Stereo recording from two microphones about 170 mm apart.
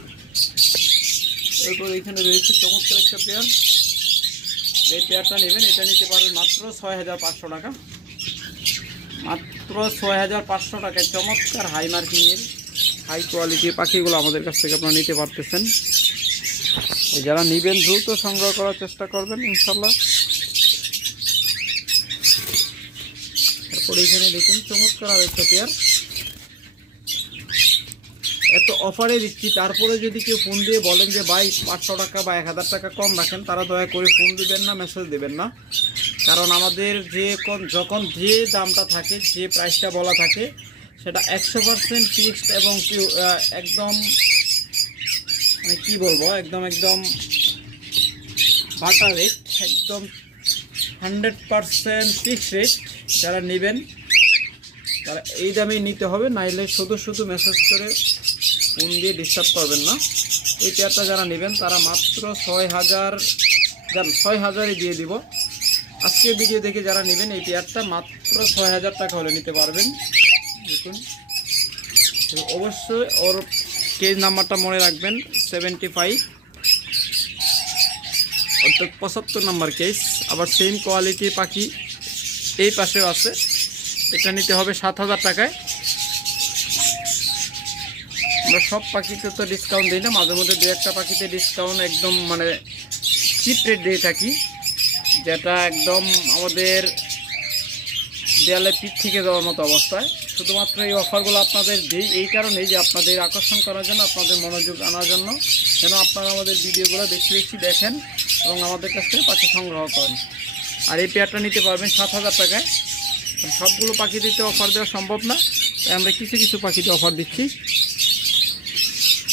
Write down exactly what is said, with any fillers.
এরপর এখানে রয়েছে চমৎকার একটা পেয়ার, এই পেয়ারটা নেবেন, এটা নিতে পারবেন মাত্র ছয় হাজার পাঁচশো টাকা, মাত্র ছয় হাজার পাঁচশো টাকায় চমৎকার হাই মার্কিংয়ের হাই কোয়ালিটির পাখিগুলো আমাদের কাছ থেকে আপনারা নিতে পারতেছেন। যারা নেবেন দ্রুত সংগ্রহ করার চেষ্টা করবেন ইনশাল্লাহ। তারপরে এখানে দেখুন চমৎকার আর একটা পেয়ার, এত অফারে দিচ্ছি, তারপরে যদি কেউ ফোন দিয়ে বলেন যে ভাই পাঁচশো টাকা বা এক হাজার টাকা কম রাখেন, তারা দয়া করে ফোন দিবেন না, মেসেজ দেবেন না। কারণ আমাদের যে যখন যে দামটা থাকে, যে প্রাইসটা বলা থাকে, সেটা একশো পার্সেন্ট ফিক্সড এবং একদম মানে কী বলবো একদম একদম বাটা রেট, একদম হান্ড্রেড পার্সেন্ট ফিক্সড রেট। যারা নেবেন তারা এই দামেই নিতে হবে, নাইলে শুধু শুধু মেসেজ করে ফোন দিয়ে ডিস্টার্ব করবেন না। এই পেয়ারটা যারা নেবেন তারা মাত্র ছয় হাজার যান ছয় হাজারে দিয়ে দিব। আজকে ভিডিও দেখে যারা নেবেন এই পেয়ারটা মাত্র ছয় হাজার টাকা হলে নিতে পারবেন। দেখুন অবশ্যই ওর কেজ নাম্বারটা মনে রাখবেন, সেভেন্টি ফাইভ অর্থাৎ পঁচাত্তর নাম্বার কেস। আবার সেম কোয়ালিটির পাখি এই পাশেও আছে, এটা নিতে হবে সাত হাজার টাকায়। আমরা সব পাখিতে তো ডিসকাউন্ট দিই না, মাঝে মধ্যে দু একটা পাখিতে ডিসকাউন্ট একদম মানে চিপ রেট দিয়ে থাকি, যেটা একদম আমাদের দেয়ালে পিঠ থেকে যাওয়ার মতো অবস্থায়। শুধুমাত্র এই অফারগুলো আপনাদের দিই এই কারণেই যে আপনাদের আকর্ষণ করার জন্য, আপনাদের মনোযোগ আনার জন্য, যেন আপনারা আমাদের ভিডিওগুলো বেশি বেশি দেখেন এবং আমাদের কাছ থেকে পাখি সংগ্রহ করেন। আর এই পেয়ারটা নিতে পারবেন সাত হাজার টাকায়। সবগুলো পাখি দিতে অফার দেওয়া সম্ভব না, তাই আমরা কিছু কিছু পাখিতে অফার দিচ্ছি।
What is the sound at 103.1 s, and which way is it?
Speech, 5° right (ahead or behind).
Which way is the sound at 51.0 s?
50° right (ahead or behind).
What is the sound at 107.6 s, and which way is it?
Speech, 10° right (ahead or behind).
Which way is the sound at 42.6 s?
45° right (ahead or behind).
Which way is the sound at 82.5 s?
5° right (ahead or behind).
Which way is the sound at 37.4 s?
35° right (ahead or behind).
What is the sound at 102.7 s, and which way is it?
Speech, 20° right (ahead or behind).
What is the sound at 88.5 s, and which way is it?
Speech, 25° right (ahead or behind).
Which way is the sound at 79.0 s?
15° right (ahead or behind).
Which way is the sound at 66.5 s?
20° right (ahead or behind).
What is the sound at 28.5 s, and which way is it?
Speech, 30° right (ahead or behind).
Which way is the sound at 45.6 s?
45° right (ahead or behind).